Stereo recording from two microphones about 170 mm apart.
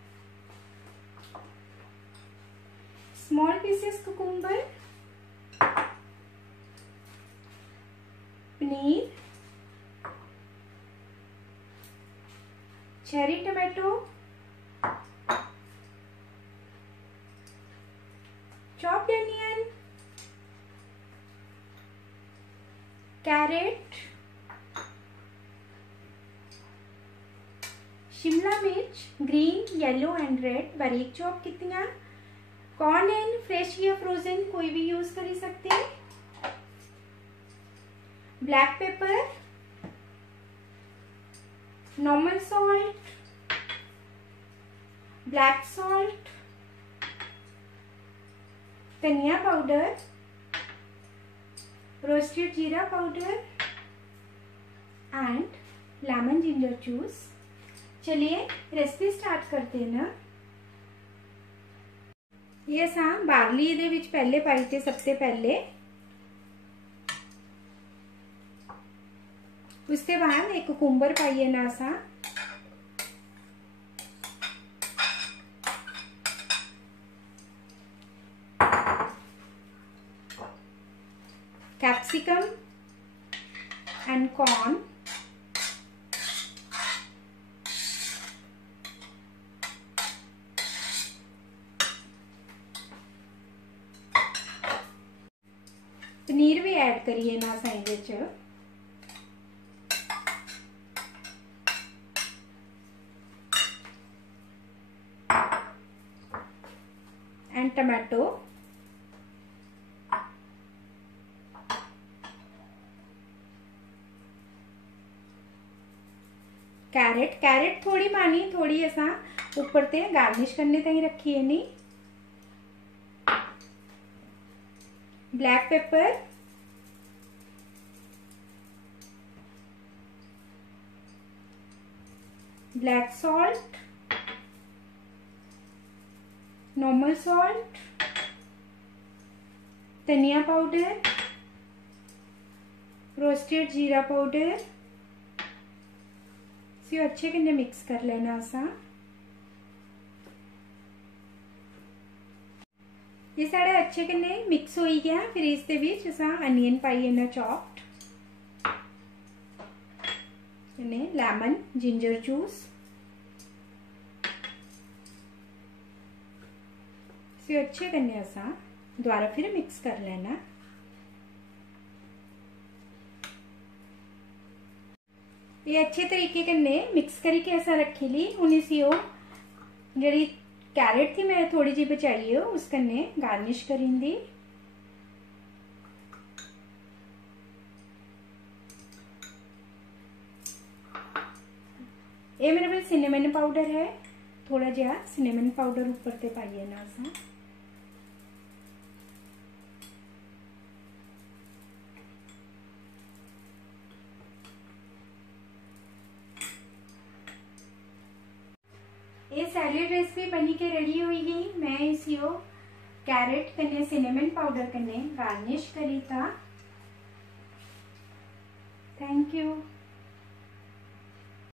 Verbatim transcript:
Small pieces cucumber, paneer, cherry tomato, chopped onion, carrot, Shimla मिर्च green, yellow and red बारीक chop कितना, corn and fresh या frozen कोई भी यूज कर सकते हैं, black pepper, normal salt, black salt, धनिया पाउडर, रोस्टेड जीरा powder and lemon ginger juice. चलिए रेसिपी स्टार्ट करते हैं ना। ये सा बार्ली इहदे विच पहले पाई थे, सबसे पहले उसके बाद एक कुकुम्बर पाइए ना सा, कैप्सिकम एंड कॉर्न, पनीर भी ऐड करिए ना साइड च, एंड टमाटो, कैरेट कैरेट थोड़ी मानी थोड़ी ऐसा ऊपर ते गार्निश करने ताई रखी है नहीं, black pepper, black salt, normal salt, धनिया पाउडर, रोस्टेड जीरा पाउडर, इसे अच्छे कन्ने मिक्स कर लेना सा। ये साढ़े अच्छे कन्ने मिक्स हो ही गया, फिर इसके बीच असा अनियन पाइए ना चॉप्ड, लेमन जिंजर जूस, इसे अच्छे कन्ने असा दोबारा फिर मिक्स कर लेना। ये अच्छे तरीके कन्ने मिक्स करके ऐसा रखी ली। हुण इसी जी कैरेट थी मैं थोड़ी जी बचाई है उस कन्ने गार्निश करेंगी। ये मेरे पास सिनेमन पाउडर है, थोड़ा जहा सिनेमन पाउडर ऊपर ते पाइए ना सा। ये सैलेड रेसिपी बनी के रेडी हुई गई। मैं इसी कैरेट कन्ने सिनेमन पाउडर कन्ने गार्निश करी था। Thank you.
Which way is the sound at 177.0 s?
45° left (ahead or behind).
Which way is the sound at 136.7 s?
55° left (ahead or behind).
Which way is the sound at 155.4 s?
55° left (ahead or behind).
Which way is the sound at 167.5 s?
55° left (ahead or behind).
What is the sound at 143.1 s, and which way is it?
Speech, 55° left (ahead or behind).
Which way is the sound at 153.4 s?
55° left (ahead or behind).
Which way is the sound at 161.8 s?
55° left (ahead or behind).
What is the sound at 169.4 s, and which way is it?
A woman's voice, 55° left (ahead or behind).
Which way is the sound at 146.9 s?
55° left (ahead or behind).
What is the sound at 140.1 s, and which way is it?
Speech, 55° left (ahead or behind).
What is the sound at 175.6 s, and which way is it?
A woman's voice, 60° left (ahead or behind).